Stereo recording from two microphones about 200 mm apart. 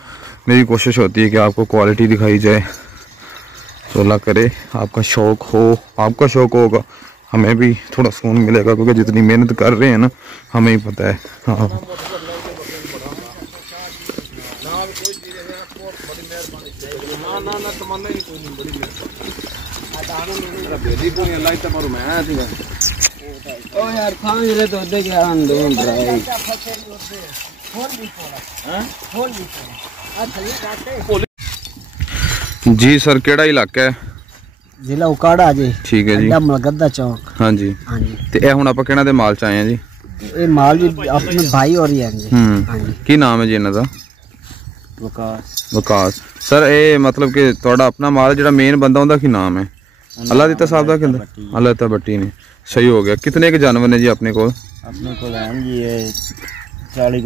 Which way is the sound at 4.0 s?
20° right (ahead or behind).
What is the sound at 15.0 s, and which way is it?
Sheep, 20° right (ahead or behind).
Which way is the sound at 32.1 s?
10° right (ahead or behind).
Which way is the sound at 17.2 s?
30° right (ahead or behind).